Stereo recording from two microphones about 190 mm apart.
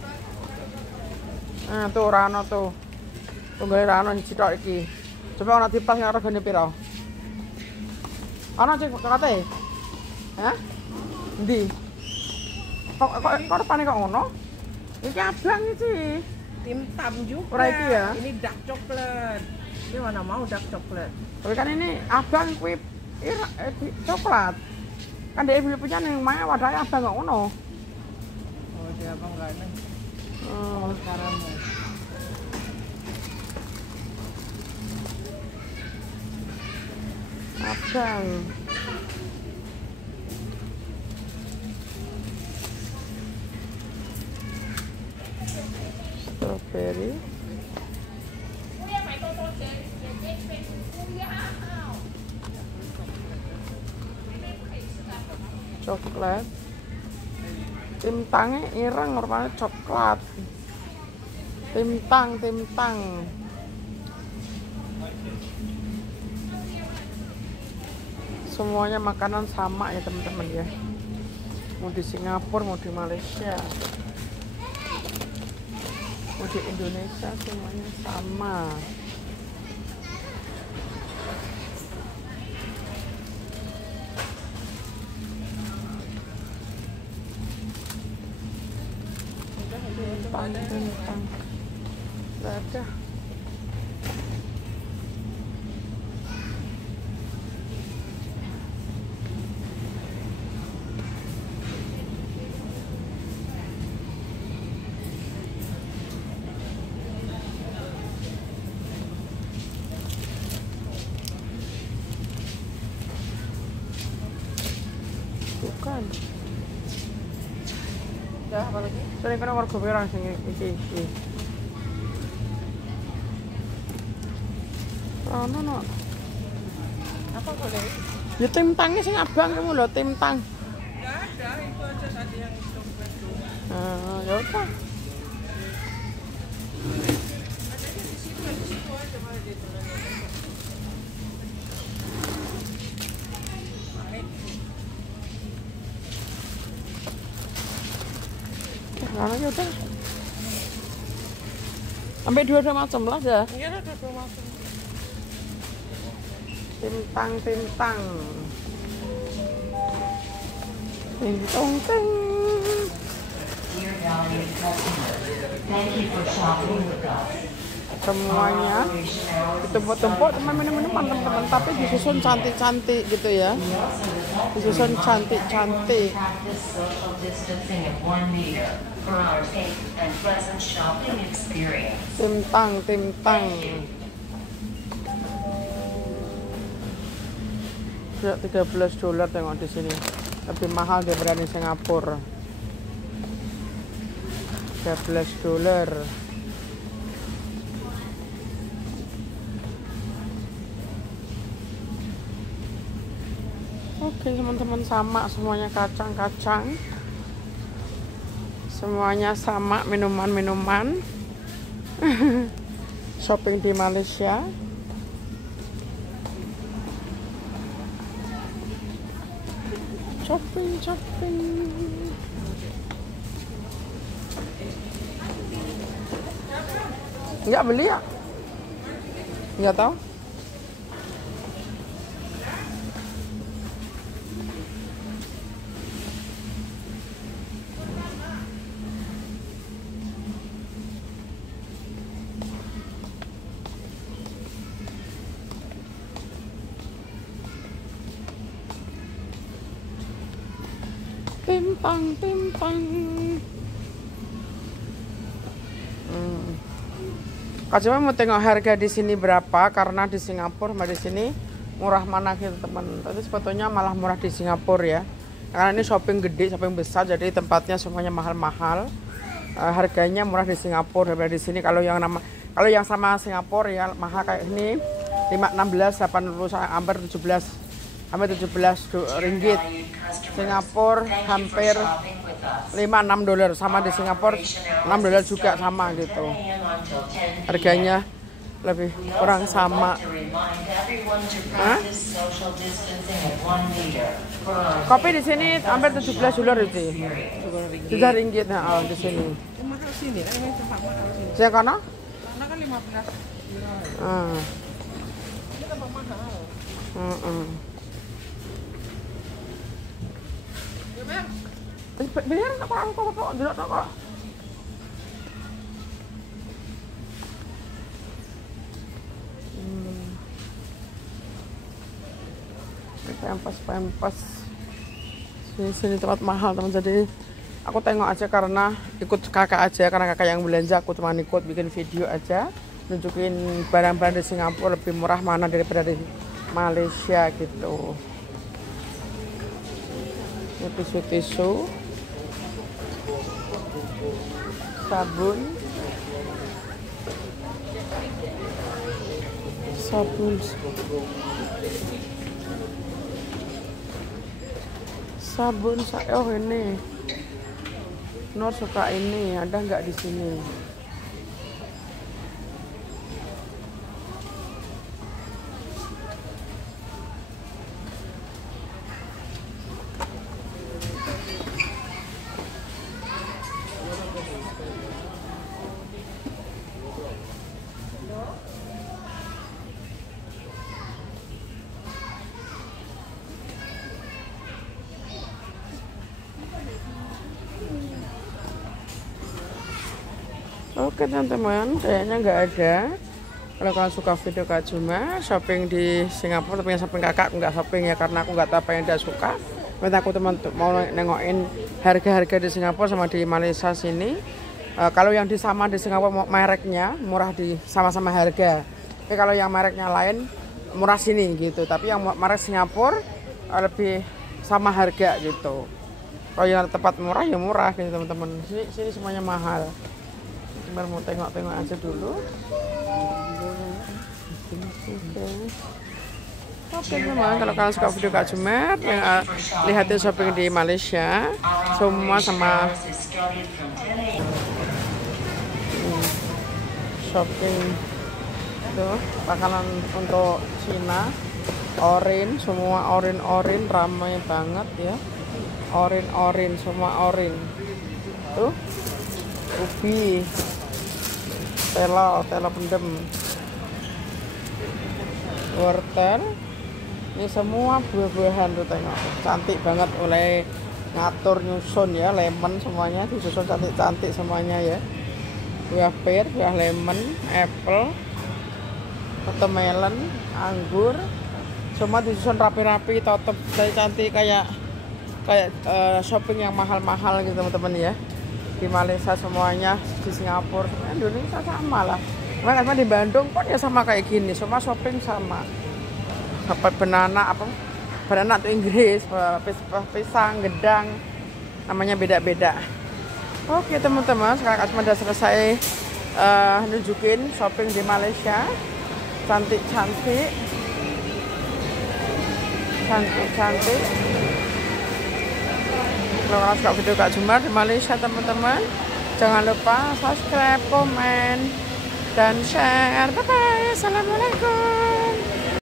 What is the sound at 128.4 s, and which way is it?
Speech, 20° left (ahead or behind).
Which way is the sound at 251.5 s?
30° left (ahead or behind).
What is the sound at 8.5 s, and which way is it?
Speech, 20° left (ahead or behind).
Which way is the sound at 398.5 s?
5° left (ahead or behind).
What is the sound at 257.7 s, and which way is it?
Frog, 5° left (ahead or behind).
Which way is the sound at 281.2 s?
5° left (ahead or behind).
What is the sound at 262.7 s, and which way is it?
Speech, 15° right (ahead or behind).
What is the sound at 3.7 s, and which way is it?
Speech, 10° left (ahead or behind).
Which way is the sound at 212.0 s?
5° left (ahead or behind).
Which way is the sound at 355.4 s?
15° left (ahead or behind).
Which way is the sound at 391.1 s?
Centre (ahead or behind).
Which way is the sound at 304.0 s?
15° left (ahead or behind).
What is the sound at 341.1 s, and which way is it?
A man's voice, 25° left (ahead or behind).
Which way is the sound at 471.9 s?
20° left (ahead or behind).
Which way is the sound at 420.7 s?
15° right (ahead or behind).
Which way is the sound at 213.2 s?
25° left (ahead or behind).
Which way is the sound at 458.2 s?
30° left (ahead or behind).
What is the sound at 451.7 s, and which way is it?
Speech, 15° left (ahead or behind).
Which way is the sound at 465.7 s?
30° left (ahead or behind).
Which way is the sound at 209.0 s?
Centre (ahead or behind).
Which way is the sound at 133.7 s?
15° left (ahead or behind).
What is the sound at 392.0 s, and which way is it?
Speech, 10° left (ahead or behind).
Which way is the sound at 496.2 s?
10° left (ahead or behind).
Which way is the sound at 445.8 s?
30° left (ahead or behind).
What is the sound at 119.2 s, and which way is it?
Speech, centre (ahead or behind).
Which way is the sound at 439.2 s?
15° left (ahead or behind).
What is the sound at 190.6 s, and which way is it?
Speech, 15° left (ahead or behind).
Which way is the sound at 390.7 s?
10° left (ahead or behind).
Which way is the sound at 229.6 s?
30° left (ahead or behind).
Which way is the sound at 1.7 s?
Centre (ahead or behind).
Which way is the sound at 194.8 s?
15° left (ahead or behind).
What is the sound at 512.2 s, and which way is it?
Speech, 5° left (ahead or behind).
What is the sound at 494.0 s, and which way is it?
Speech, 5° left (ahead or behind).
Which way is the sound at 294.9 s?
10° left (ahead or behind).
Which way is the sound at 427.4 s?
5° left (ahead or behind).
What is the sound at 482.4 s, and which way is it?
Speech, 15° left (ahead or behind).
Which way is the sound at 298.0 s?
10° left (ahead or behind).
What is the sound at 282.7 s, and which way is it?
A man's voice, 10° left (ahead or behind).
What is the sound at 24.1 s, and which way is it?
A man's voice, 10° left (ahead or behind).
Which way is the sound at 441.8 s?
25° left (ahead or behind).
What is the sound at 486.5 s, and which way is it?
Speech, 5° right (ahead or behind).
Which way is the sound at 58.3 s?
15° left (ahead or behind).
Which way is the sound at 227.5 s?
15° left (ahead or behind).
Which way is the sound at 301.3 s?
20° left (ahead or behind).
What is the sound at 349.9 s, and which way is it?
A man's voice, 20° left (ahead or behind).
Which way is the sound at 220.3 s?
30° left (ahead or behind).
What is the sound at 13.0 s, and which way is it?
Speech, 10° left (ahead or behind).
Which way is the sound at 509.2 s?
10° left (ahead or behind).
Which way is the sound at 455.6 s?
30° left (ahead or behind).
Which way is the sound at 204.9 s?
20° left (ahead or behind).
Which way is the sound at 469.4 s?
25° left (ahead or behind).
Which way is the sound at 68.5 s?
20° left (ahead or behind).